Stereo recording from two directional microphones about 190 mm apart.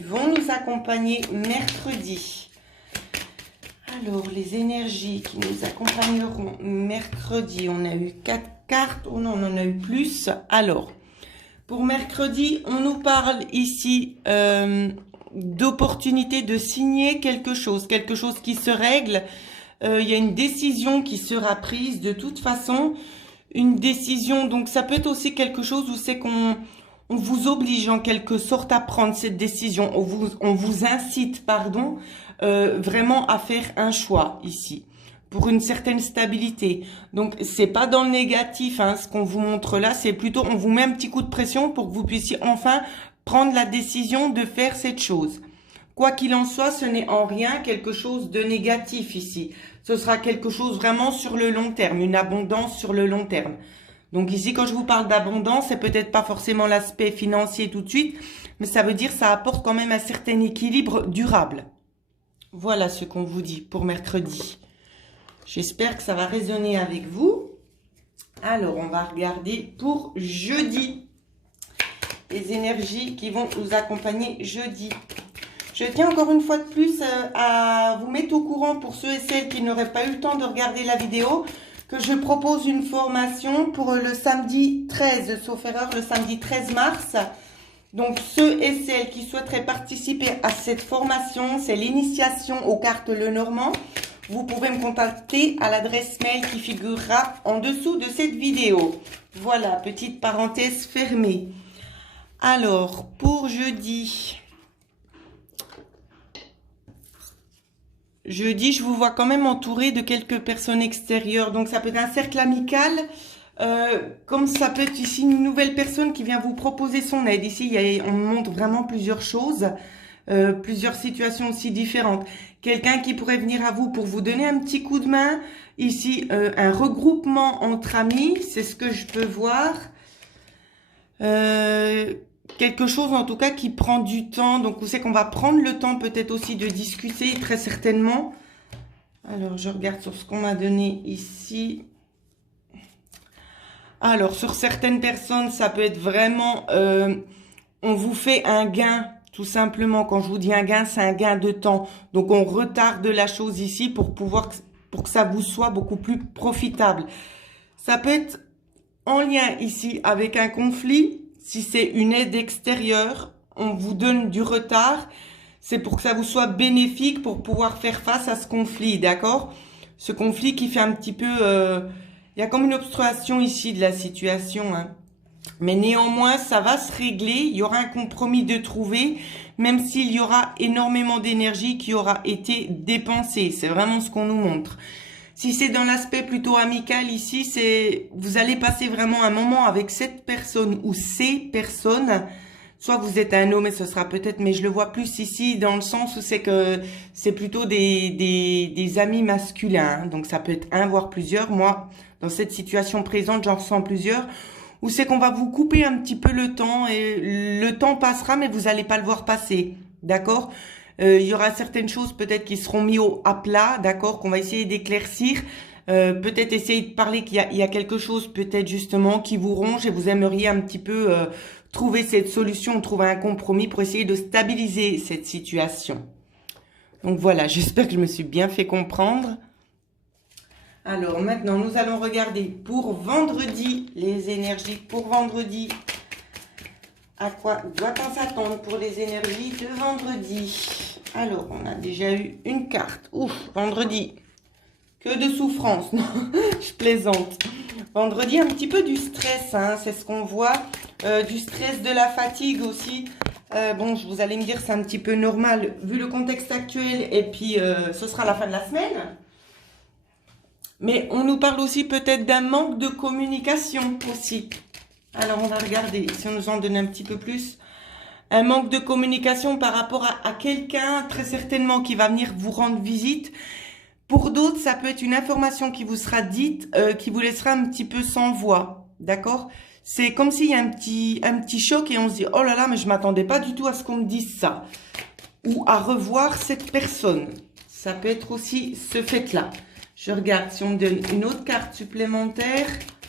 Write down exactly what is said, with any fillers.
vont nous accompagner mercredi. Alors, les énergies qui nous accompagneront mercredi, on a eu quatre cartes, oh non, on en a eu plus. Alors, pour mercredi, on nous parle ici euh, d'opportunité de signer quelque chose, quelque chose qui se règle. Euh, il y a une décision qui sera prise de toute façon, une décision, donc ça peut être aussi quelque chose où c'est qu'on on vous oblige en quelque sorte à prendre cette décision, on vous, on vous incite, pardon, euh, vraiment à faire un choix ici, pour une certaine stabilité. Donc, c'est pas dans le négatif, hein, ce qu'on vous montre là, c'est plutôt, on vous met un petit coup de pression pour que vous puissiez enfin prendre la décision de faire cette chose. Quoi qu'il en soit, ce n'est en rien quelque chose de négatif ici. Ce sera quelque chose vraiment sur le long terme, une abondance sur le long terme. Donc ici, quand je vous parle d'abondance, c'est peut-être pas forcément l'aspect financier tout de suite, mais ça veut dire que ça apporte quand même un certain équilibre durable. Voilà ce qu'on vous dit pour mercredi. J'espère que ça va résonner avec vous. Alors, on va regarder pour jeudi. Les énergies qui vont nous accompagner jeudi. Je tiens encore une fois de plus à vous mettre au courant pour ceux et celles qui n'auraient pas eu le temps de regarder la vidéo, que je propose une formation pour le samedi treize, sauf erreur, le samedi treize mars. Donc, ceux et celles qui souhaiteraient participer à cette formation, c'est l'initiation aux cartes Lenormand. Vous pouvez me contacter à l'adresse mail qui figurera en dessous de cette vidéo. Voilà, petite parenthèse fermée. Alors, pour jeudi... Jeudi, je vous vois quand même entouré de quelques personnes extérieures. Donc, ça peut être un cercle amical. Euh, comme ça peut être ici une nouvelle personne qui vient vous proposer son aide. Ici, il y a, on montre vraiment plusieurs choses. Euh, plusieurs situations aussi différentes. Quelqu'un qui pourrait venir à vous pour vous donner un petit coup de main. Ici, euh, un regroupement entre amis. C'est ce que je peux voir. Euh... Quelque chose en tout cas qui prend du temps. Donc, vous savez qu'on va prendre le temps peut-être aussi de discuter, très certainement. Alors, je regarde sur ce qu'on m'a donné ici. Alors, sur certaines personnes, ça peut être vraiment... Euh, on vous fait un gain, tout simplement. Quand je vous dis un gain, c'est un gain de temps. Donc, on retarde la chose ici pour pouvoir... pour que ça vous soit beaucoup plus profitable. Ça peut être en lien ici avec un conflit. Si c'est une aide extérieure, on vous donne du retard, c'est pour que ça vous soit bénéfique pour pouvoir faire face à ce conflit, d'accord? Ce conflit qui fait un petit peu... Euh, il y a comme une obstruction ici de la situation, hein. Mais néanmoins, ça va se régler, il y aura un compromis de trouver, même s'il y aura énormément d'énergie qui aura été dépensée. C'est vraiment ce qu'on nous montre. Si c'est dans l'aspect plutôt amical ici, c'est vous allez passer vraiment un moment avec cette personne ou ces personnes. Soit vous êtes un homme et ce sera peut-être, mais je le vois plus ici dans le sens où c'est que c'est plutôt des, des, des amis masculins. Donc ça peut être un voire plusieurs. Moi, dans cette situation présente, j'en ressens plusieurs. Où c'est qu'on va vous couper un petit peu le temps et le temps passera, mais vous n'allez pas le voir passer. D'accord ? Euh, il y aura certaines choses peut-être qui seront mises à plat, d'accord, qu'on va essayer d'éclaircir. Euh, peut-être essayer de parler qu'il y a, il y a quelque chose peut-être justement qui vous ronge et vous aimeriez un petit peu euh, trouver cette solution, trouver un compromis pour essayer de stabiliser cette situation. Donc voilà, j'espère que je me suis bien fait comprendre. Alors maintenant, nous allons regarder pour vendredi, les énergies pour vendredi. À quoi doit-on s'attendre pour les énergies de vendredi? Alors, on a déjà eu une carte. Ouf, vendredi. Que de souffrance. Non, je plaisante. Vendredi, un petit peu du stress, hein, c'est ce qu'on voit. Euh, du stress, de la fatigue aussi. Euh, bon, vous allez me dire, c'est un petit peu normal vu le contexte actuel. Et puis, euh, ce sera la fin de la semaine. Mais on nous parle aussi peut-être d'un manque de communication aussi. Alors, on va regarder si on nous en donne un petit peu plus. Un manque de communication par rapport à, à quelqu'un, très certainement, qui va venir vous rendre visite. Pour d'autres, ça peut être une information qui vous sera dite, euh, qui vous laissera un petit peu sans voix. D'accord? C'est comme s'il y a un petit, un petit choc et on se dit, oh là là, mais je m'attendais pas du tout à ce qu'on me dise ça. Ou à revoir cette personne. Ça peut être aussi ce fait-là. Je regarde si on me donne une autre carte supplémentaire.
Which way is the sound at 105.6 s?
35° right (ahead or behind).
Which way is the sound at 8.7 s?
35° right (ahead or behind).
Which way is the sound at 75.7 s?
30° right (ahead or behind).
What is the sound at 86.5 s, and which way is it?
Speech, 30° right (ahead or behind).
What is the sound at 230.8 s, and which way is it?
Speech, 45° right (ahead or behind).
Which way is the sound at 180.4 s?
40° right (ahead or behind).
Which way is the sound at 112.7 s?
40° right (ahead or behind).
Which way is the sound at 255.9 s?
25° right (ahead or behind).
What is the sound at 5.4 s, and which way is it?
Speech, 50° right (ahead or behind).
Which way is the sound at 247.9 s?
30° right (ahead or behind).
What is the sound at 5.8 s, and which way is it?
Speech, 30° right (ahead or behind).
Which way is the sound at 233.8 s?
35° right (ahead or behind).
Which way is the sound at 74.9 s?
50° right (ahead or behind).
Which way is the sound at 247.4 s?
55° right (ahead or behind).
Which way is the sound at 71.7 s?
55° right (ahead or behind).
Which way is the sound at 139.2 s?
40° right (ahead or behind).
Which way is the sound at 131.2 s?
40° right (ahead or behind).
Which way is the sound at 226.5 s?
40° right (ahead or behind).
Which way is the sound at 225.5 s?
35° right (ahead or behind).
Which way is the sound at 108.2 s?
35° right (ahead or behind).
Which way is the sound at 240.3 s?
45° right (ahead or behind).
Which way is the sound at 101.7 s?
35° right (ahead or behind).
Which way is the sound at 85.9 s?
55° right (ahead or behind).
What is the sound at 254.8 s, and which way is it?
Speech, 50° right (ahead or behind).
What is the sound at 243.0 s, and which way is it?
Speech, 5° right (ahead or behind).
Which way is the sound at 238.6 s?
45° right (ahead or behind).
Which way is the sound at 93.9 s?
55° right (ahead or behind).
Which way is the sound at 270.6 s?
40° right (ahead or behind).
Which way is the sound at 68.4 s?
45° right (ahead or behind).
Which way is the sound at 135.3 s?
45° right (ahead or behind).